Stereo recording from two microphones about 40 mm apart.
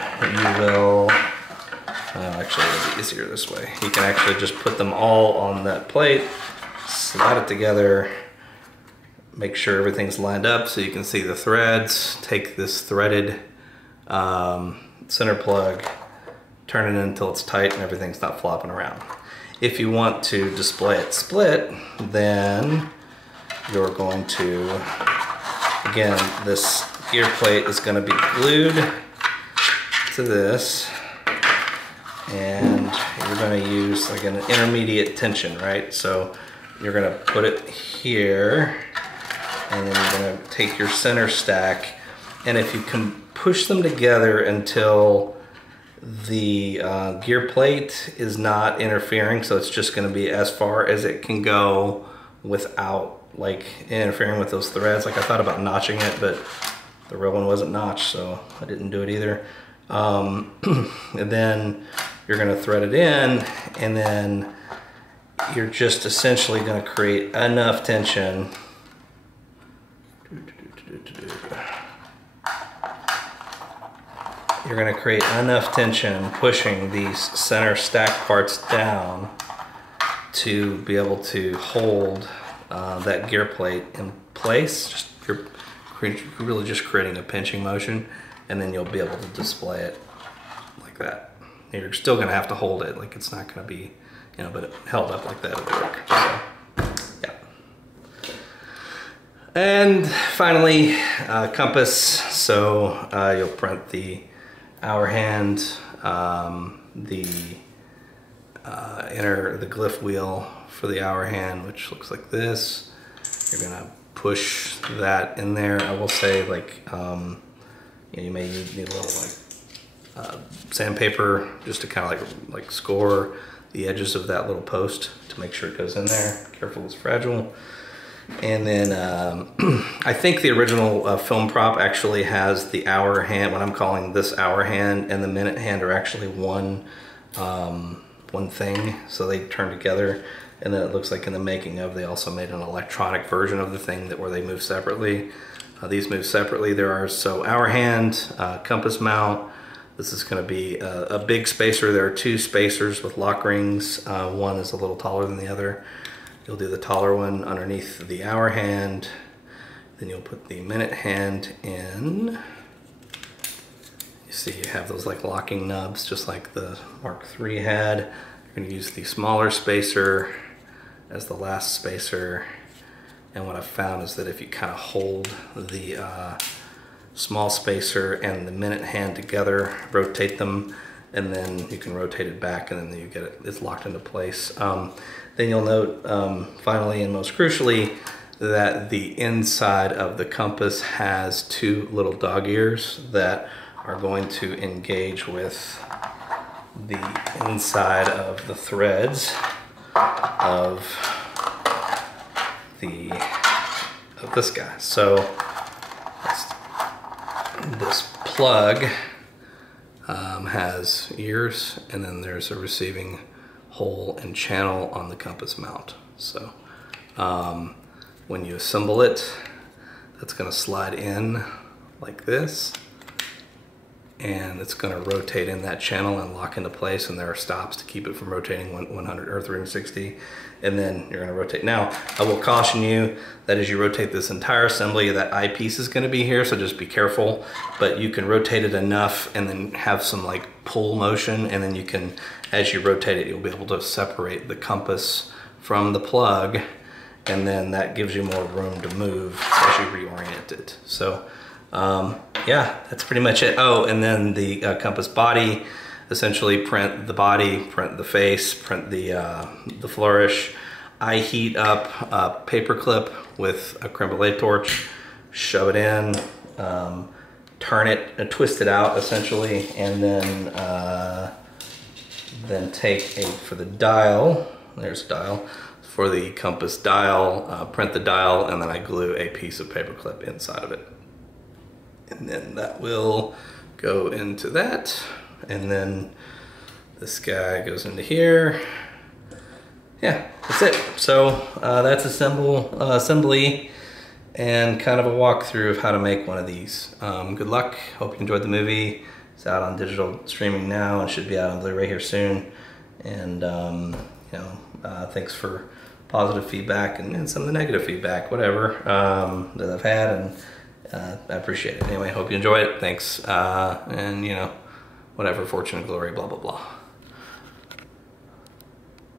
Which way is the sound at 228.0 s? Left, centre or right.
Centre.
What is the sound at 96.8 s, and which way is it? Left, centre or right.
Tap, centre.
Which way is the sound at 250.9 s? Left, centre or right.
Centre.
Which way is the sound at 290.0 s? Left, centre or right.
Centre.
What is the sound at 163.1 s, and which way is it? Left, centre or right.
Scissors, centre.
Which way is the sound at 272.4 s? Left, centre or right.
Centre.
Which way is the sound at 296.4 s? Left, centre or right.
Centre.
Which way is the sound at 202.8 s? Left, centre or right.
Centre.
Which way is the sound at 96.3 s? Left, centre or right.
Centre.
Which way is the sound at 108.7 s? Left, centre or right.
Centre.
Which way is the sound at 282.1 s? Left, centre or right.
Centre.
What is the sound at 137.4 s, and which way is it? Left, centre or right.
Speech, centre.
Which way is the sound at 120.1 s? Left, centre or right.
Centre.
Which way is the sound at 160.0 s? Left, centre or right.
Centre.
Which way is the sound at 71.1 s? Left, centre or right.
Centre.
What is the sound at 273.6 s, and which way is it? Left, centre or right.
Speech, centre.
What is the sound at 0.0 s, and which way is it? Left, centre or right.
Speech, centre.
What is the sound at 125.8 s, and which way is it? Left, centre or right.
Speech, left.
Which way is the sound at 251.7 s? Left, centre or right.
Centre.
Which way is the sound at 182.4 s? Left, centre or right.
Centre.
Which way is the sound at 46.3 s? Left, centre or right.
Centre.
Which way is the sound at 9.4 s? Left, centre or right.
Centre.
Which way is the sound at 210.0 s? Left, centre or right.
Centre.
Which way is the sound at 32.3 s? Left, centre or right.
Centre.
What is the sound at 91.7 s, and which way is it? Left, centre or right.
Speech, centre.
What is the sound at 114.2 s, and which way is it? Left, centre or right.
Speech, centre.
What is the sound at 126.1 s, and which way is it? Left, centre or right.
Speech, centre.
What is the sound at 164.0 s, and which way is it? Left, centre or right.
Speech, centre.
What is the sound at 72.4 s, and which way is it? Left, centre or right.
Mechanisms, centre.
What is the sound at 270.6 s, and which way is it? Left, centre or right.
Speech, centre.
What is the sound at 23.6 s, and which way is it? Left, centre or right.
Speech, centre.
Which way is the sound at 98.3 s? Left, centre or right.
Centre.